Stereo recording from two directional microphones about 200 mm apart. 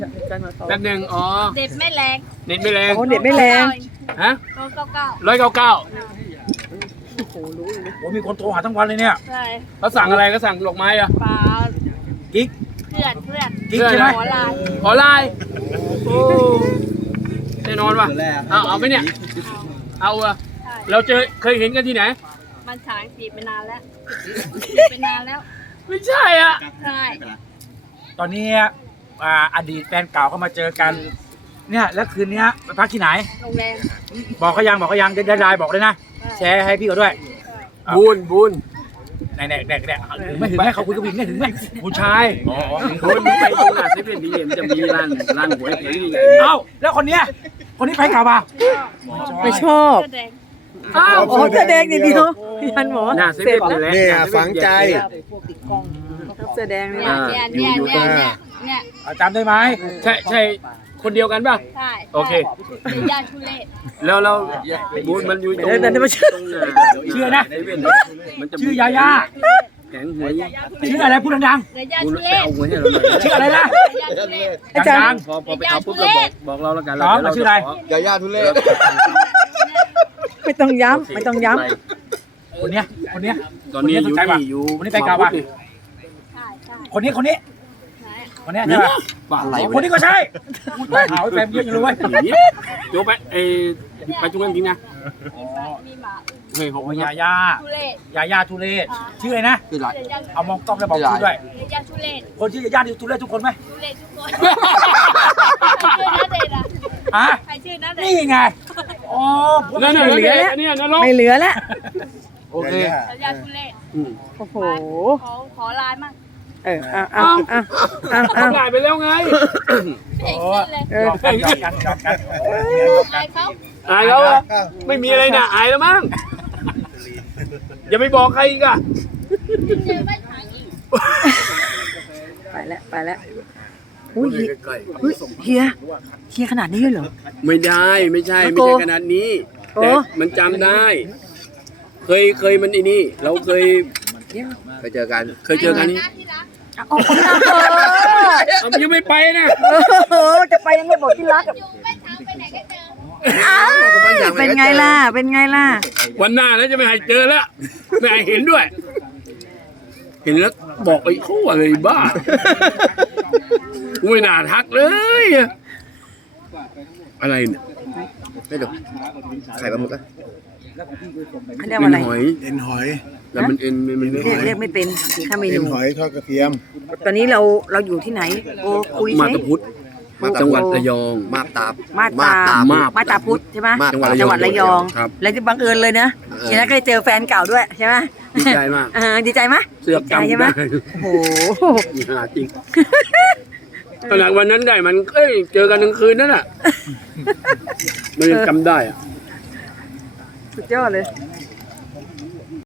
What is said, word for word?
แป๊บนึงอ๋อเด็ดไม่แรงเด็ดไม่แรงโอ้เด็ดไม่แรงฮะร้อยเก้าเก้าร้อยเก้าเก้าโอ้โหรู้เลยโอ้มีคนโทรหาทั้งวันเลยเนี่ยใช่เขาสั่งอะไรก็สั่งดอกไม้อะปลากิ๊กเพื่อนเพื่อนกิ๊กใช่ไหมขอไลน์ขอไลน์โอ้แน่นอนว่ะเอาเอาไหมเนี่ยเอาอะเราเจอเคยเห็นกันที่ไหนมันฉายจีบไปนานแล้วจีบไปนานแล้วไม่ใช่อ่ะใช่ตอนนี้อดีตแฟนเก่าเข้ามาเจอกันเนี่ยแล้วคืนนี้ไปพักที่ไหนโรงแรมบอกเขายังบอกเขายังได้ไลน์บอกเลยนะแชร์ให้พี่เขาด้วยบุญบุญไหนไหนไหนไหนไม่ถึงไหมเขาคุยกับพี่ไม่ถึงไหมผู้ชายอ๋อคนไปตรงหน้าเซเว่นดีมันจะมีร้านร้านหวยเองนี่ไงเอ้าแล้วคนเนี้ยคนนี้ไปเก่าป่ะไม่ชอบอ๋อเสื้อแดงนี่เดียวพี่ฮันหมอเสร็จแล้วเนี่ยฝังใจเสื้อแดงเนี่ยเนี่ยเนี่ยเนี่ยเนี่ยจำได้ไหมใช่ใช่คนเดียวกันป่ะใช่โอเคเป็นญาติทุเรศแล้วเราบูนมันอยู่ตรงนั้นไม่เชื่อเชื่อนะชื่อยาย่าแข็งหัวชื่ออะไรพูดดังๆชื่ออะไรนะอาจารย์พอพอไปเอาปุ๊บเราบอกบอกเราแล้วกันเราชื่ออะไรยาย่าทุเรศไม่ต้องย้ำไม่ต้องย้ำคนเนี้ยคนเนี้ยตอนนี้อยู่ที่อยู่คนนี้ไปเก่าป่ะคนนี้คนนี้คนนี้ใช่ป่ะบ้าอะไรคนนี้ก็ใช่ไปหาไอ้แฟนเยอะอยู่เลยโยไปเอไปจุ่มจริงนะเฮ้ยของยาย่ายาย่าทุเรศชื่ออะไรนะเอามองกล้องแล้วบอกชื่อด้วยยาทุเรศคนชื่อยาย่าทุเรศทุกคนไหมทุเรศทุกคนฮะนี่ไงอ๋อไม่เหลือแล้วไม่เหลือแล้วโอเคยาทุเรศโอ้โหขอขอไลน์มั่งเออเอาเอาเอาเอาเอาไลน์ไปแล้วไงโอ้เออกันกันกันกันอายเขาอายเขาไม่มีอะไรนะอายแล้วมั้งอย่าไปบอกใครอีกอะไปแล้วไปแล้วอุ้ยเฮียเฮียขนาดนี้เลยเหรอไม่ได้ไม่ใช่ไม่ใช่ขนาดนี้แต่มันจำได้เคยเคยมันไอ้นี่เราเคยเคยเจอกันเคยเจอกันนี่เอายังไม่ไปนะจะไปยังไม่บอกที่รักเป็นไงล่ะเป็นไงล่ะวันหน้าแล้วจะไม่ให้เจอแล้วไม่ให้เห็นด้วยเห็นแล้วบอกไอ้เขาอะไรบ้าไม่น่าทักเลยอะไรเนี่ยไม่หรอกไข่ปลาหมึกอะเรียกว่าอะไรเอ็นหอยแล้วมันเอ็นมันเรียกเรียกไม่เป็นถ้าไม่รู้เอ็นหอยทอดกระเทียมตอนนี้เราเราอยู่ที่ไหนโอ้คุยใช่มาตาพุธจังหวัดระยองมาตามาตามาตาพุธใช่ไหมจังหวัดจังหวัดระยองแล้วที่บังเอิญเลยนะทีนั้นก็ได้เจอแฟนเก่าด้วยใช่ไหมดีใจมากดีใจไหมเสือกใจใช่ไหมโอ้โหจริงขนาดวันนั้นได้มันเอ้ยเจอกันกลางคืนนั่นน่ะมันยังจำได้อ่ะสุดยอดเลย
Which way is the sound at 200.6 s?
5° left (ahead or behind).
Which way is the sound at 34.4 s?
Centre (ahead or behind).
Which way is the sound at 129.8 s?
60° left (ahead or behind).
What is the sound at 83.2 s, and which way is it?
A woman's voice, 5° right (ahead or behind).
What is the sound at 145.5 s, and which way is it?
Speech, 20° left (ahead or behind).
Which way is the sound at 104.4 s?
25° left (ahead or behind).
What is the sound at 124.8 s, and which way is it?
Speech, 10° left (ahead or behind).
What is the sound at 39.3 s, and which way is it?
A man's voice, centre (ahead or behind).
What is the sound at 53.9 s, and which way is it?
Speech, 55° left (ahead or behind).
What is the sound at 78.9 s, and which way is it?
Snicker, 15° right (ahead or behind).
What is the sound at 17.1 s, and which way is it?
Wild animals, 40° right (ahead or behind).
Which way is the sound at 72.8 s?
30° right (ahead or behind).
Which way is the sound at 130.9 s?
15° left (ahead or behind).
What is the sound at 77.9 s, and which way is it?
A man's voice, 20° right (ahead or behind).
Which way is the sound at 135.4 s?
Centre (ahead or behind).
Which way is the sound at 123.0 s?
35° left (ahead or behind).